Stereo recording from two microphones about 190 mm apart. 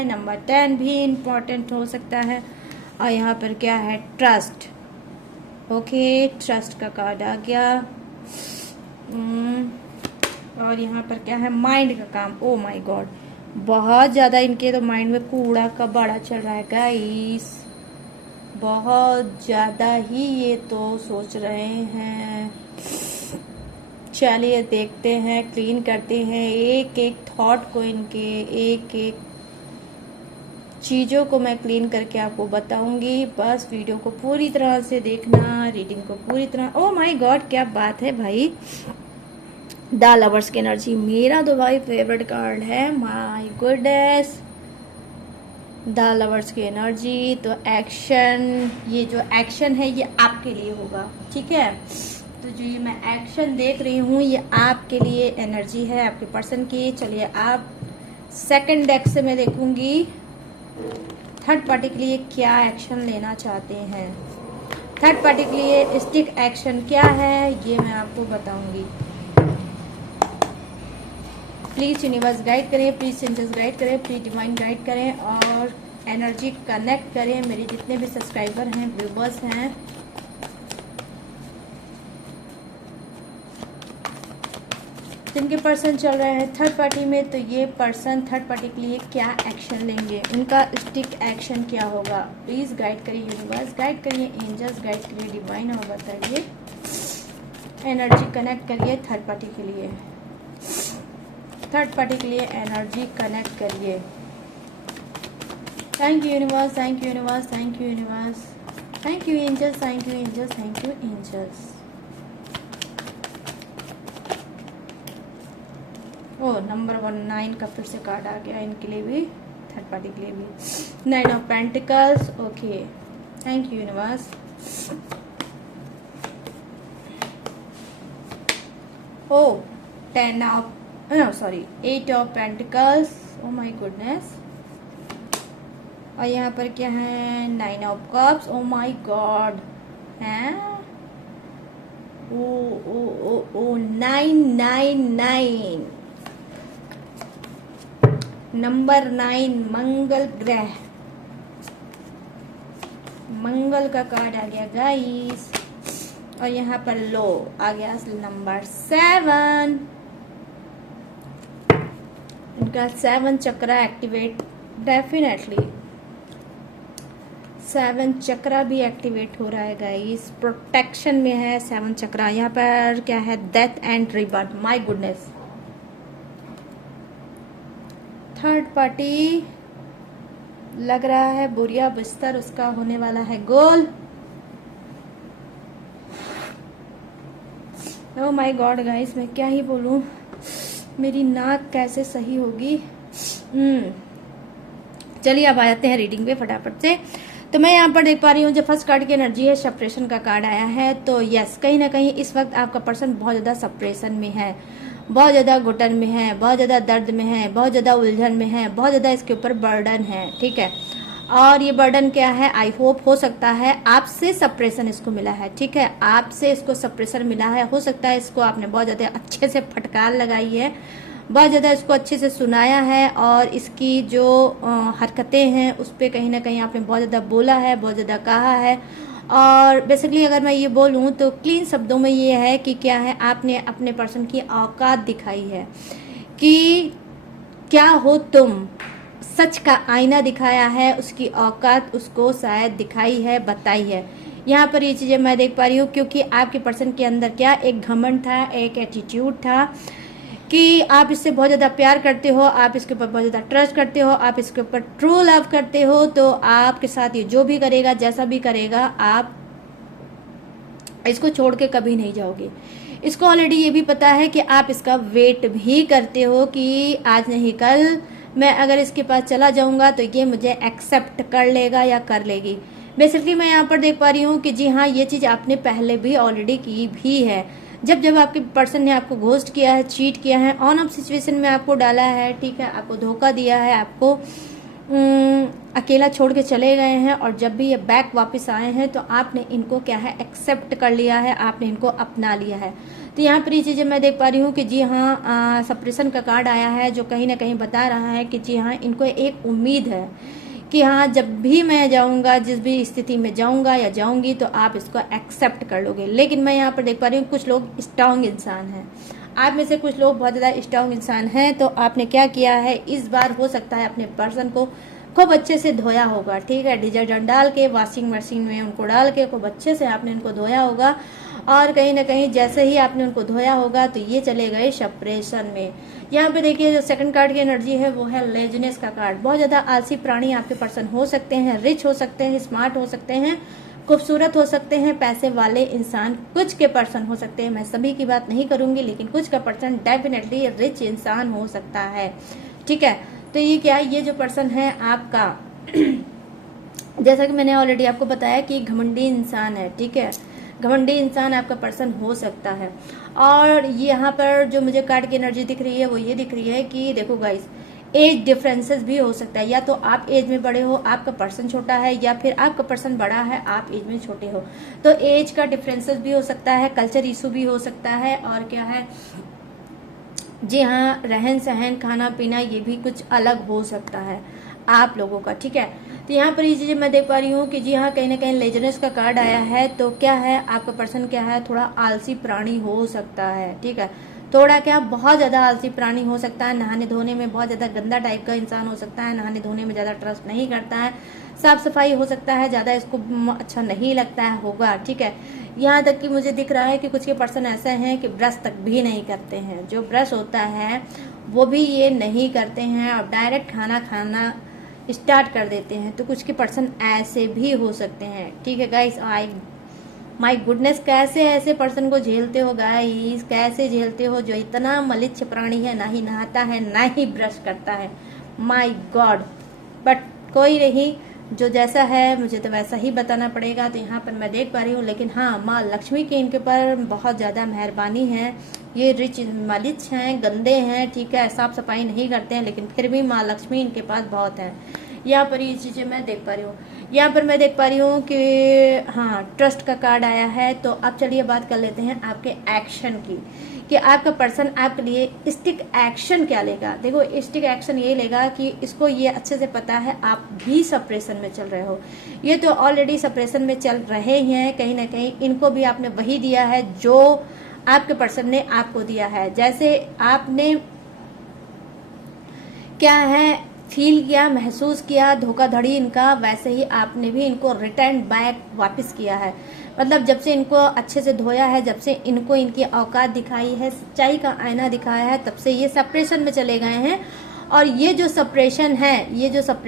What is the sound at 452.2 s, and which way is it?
A woman's voice, 55° right (ahead or behind).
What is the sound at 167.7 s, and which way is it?
A woman's voice, 55° right (ahead or behind).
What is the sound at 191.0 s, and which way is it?
A woman's voice, 55° right (ahead or behind).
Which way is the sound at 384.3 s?
55° right (ahead or behind).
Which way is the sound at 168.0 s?
55° right (ahead or behind).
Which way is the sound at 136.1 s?
60° right (ahead or behind).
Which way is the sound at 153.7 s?
60° right (ahead or behind).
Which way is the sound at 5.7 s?
50° right (ahead or behind).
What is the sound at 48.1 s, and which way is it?
A woman's voice, 50° right (ahead or behind).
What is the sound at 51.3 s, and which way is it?
A woman's voice, 60° right (ahead or behind).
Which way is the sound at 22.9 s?
45° right (ahead or behind).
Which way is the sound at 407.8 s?
55° right (ahead or behind).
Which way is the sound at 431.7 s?
55° right (ahead or behind).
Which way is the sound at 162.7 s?
55° right (ahead or behind).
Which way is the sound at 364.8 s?
55° right (ahead or behind).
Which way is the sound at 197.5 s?
40° right (ahead or behind).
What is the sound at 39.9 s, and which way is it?
A woman's voice, 45° right (ahead or behind).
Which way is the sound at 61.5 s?
60° right (ahead or behind).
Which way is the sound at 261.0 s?
55° right (ahead or behind).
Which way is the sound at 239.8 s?
55° right (ahead or behind).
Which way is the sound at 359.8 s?
60° right (ahead or behind).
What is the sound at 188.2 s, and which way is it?
A woman's voice, 50° right (ahead or behind).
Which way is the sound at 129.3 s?
55° right (ahead or behind).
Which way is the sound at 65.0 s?
55° right (ahead or behind).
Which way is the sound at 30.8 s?
50° right (ahead or behind).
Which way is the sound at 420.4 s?
55° right (ahead or behind).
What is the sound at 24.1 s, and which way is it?
A woman's voice, 45° right (ahead or behind).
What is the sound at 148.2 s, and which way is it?
A woman's voice, 55° right (ahead or behind).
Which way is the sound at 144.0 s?
55° right (ahead or behind).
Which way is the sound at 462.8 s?
55° right (ahead or behind).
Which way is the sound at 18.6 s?
50° right (ahead or behind).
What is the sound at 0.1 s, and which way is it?
A woman's voice, 55° right (ahead or behind).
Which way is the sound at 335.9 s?
55° right (ahead or behind).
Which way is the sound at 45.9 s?
45° right (ahead or behind).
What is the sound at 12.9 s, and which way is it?
A woman's voice, 50° right (ahead or behind).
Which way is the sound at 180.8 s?
50° right (ahead or behind).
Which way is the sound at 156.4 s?
60° right (ahead or behind).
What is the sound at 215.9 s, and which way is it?
A woman's voice, 55° right (ahead or behind).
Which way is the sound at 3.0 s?
50° right (ahead or behind).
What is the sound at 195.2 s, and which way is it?
A woman's voice, 55° right (ahead or behind).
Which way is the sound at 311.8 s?
40° right (ahead or behind).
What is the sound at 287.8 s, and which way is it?
A woman's voice, 55° right (ahead or behind).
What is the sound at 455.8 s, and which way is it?
A woman's voice, 55° right (ahead or behind).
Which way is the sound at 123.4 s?
60° right (ahead or behind).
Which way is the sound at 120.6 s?
55° right (ahead or behind).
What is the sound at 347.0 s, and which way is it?
A woman's voice, 55° right (ahead or behind).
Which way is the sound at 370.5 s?
60° right (ahead or behind).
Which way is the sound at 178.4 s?
55° right (ahead or behind).